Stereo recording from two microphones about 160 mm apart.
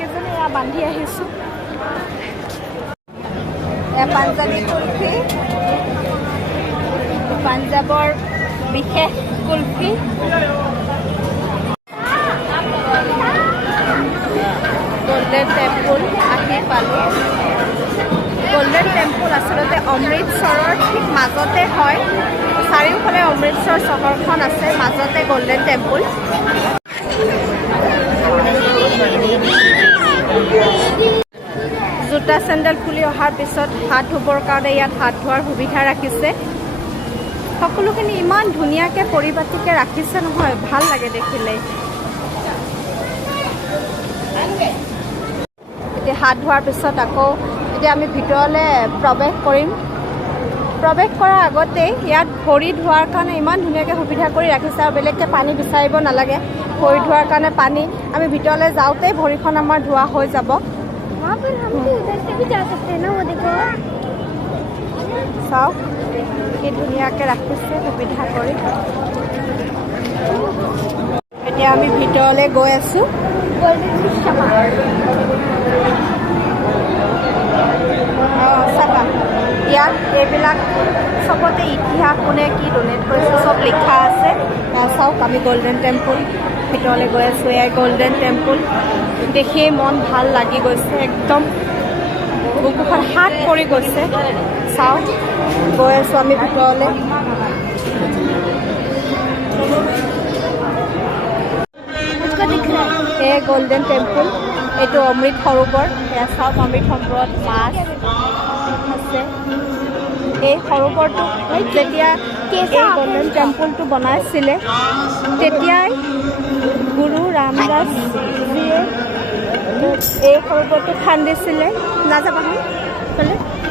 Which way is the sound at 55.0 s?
25° right (ahead or behind).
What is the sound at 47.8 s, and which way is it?
Speech, 25° right (ahead or behind).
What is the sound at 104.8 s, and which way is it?
A child's voice, 10° right (ahead or behind).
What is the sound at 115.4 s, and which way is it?
A woman's voice, 65° right (ahead or behind).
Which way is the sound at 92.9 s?
Centre (ahead or behind).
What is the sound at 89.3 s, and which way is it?
Speech, 5° right (ahead or behind).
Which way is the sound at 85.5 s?
15° right (ahead or behind).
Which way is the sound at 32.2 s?
5° left (ahead or behind).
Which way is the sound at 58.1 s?
25° right (ahead or behind).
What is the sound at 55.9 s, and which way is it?
Speech, 5° right (ahead or behind).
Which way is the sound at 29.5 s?
90° left.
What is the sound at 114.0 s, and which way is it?
A woman's voice, 55° right (ahead or behind).